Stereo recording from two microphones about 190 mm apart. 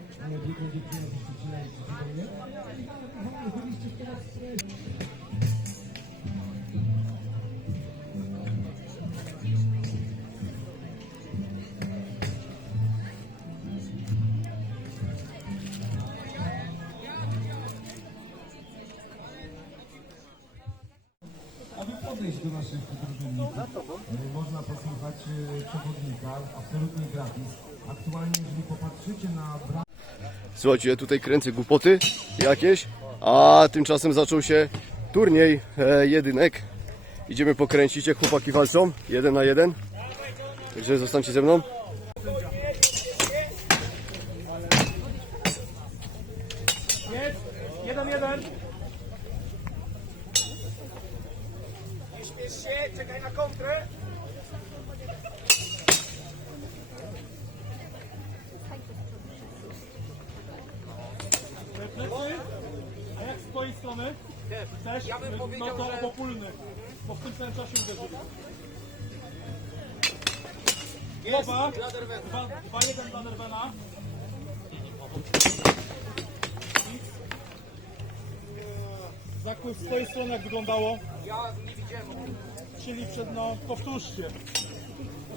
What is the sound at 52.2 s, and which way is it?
Vehicle, 20° right (ahead or behind).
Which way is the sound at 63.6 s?
30° left (ahead or behind).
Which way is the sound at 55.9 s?
5° left (ahead or behind).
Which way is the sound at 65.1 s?
15° right (ahead or behind).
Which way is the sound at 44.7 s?
5° right (ahead or behind).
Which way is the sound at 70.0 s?
Centre (ahead or behind).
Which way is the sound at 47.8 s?
15° left (ahead or behind).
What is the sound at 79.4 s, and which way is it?
Speech, 40° left (ahead or behind).